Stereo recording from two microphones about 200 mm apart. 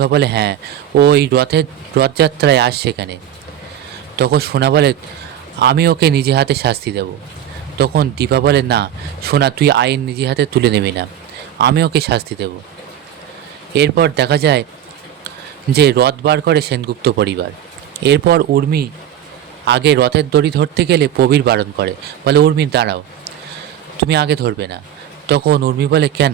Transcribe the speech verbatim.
বলে হ্যাঁ, ও এই রথের রথযাত্রায় আসছে এখানে। তখন সোনা বলে আমি ওকে নিজে হাতে শাস্তি দেব। তখন দীপা বলে না সোনা, তুই আইন নিজে হাতে তুলে নেবি না, আমি ওকে শাস্তি দেব। এরপর দেখা যায় যে রথ বার করে সেনগুপ্ত পরিবার। এরপর উর্মি আগে রথের দড়ি ধরতে গেলে প্রবীর বারণ করে, বলে উর্মি দাঁড়াও, তুমি আগে ধরবে না। তখন উর্মি বলে কেন?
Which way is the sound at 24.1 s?
55° right (ahead or behind).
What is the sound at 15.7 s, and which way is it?
Speech, 55° right (ahead or behind).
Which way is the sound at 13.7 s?
55° right (ahead or behind).